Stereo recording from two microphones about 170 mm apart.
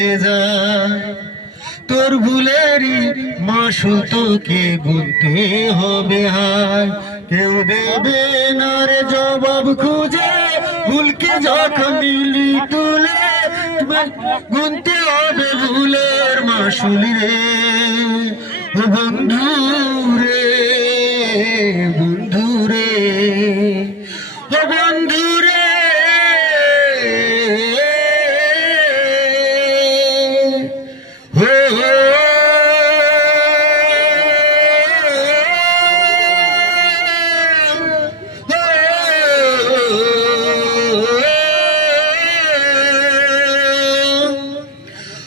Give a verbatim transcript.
তোর ভুলেরই মাসুল তোকে গুনতে হবে হায়, কেউ দেবে না রে জবাব খুঁজে, ভুলকে যখন দিলি তুলে গুনতে হবে ভুলের মাসুল রে। ও বন্ধু রে বন্ধু রে ও বন্ধু রে,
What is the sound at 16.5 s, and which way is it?
A man's voice, 25° right (ahead or behind).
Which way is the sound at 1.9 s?
25° right (ahead or behind).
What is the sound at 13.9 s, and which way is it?
A man's voice, 20° right (ahead or behind).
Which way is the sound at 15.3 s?
25° right (ahead or behind).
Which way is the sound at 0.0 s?
25° right (ahead or behind).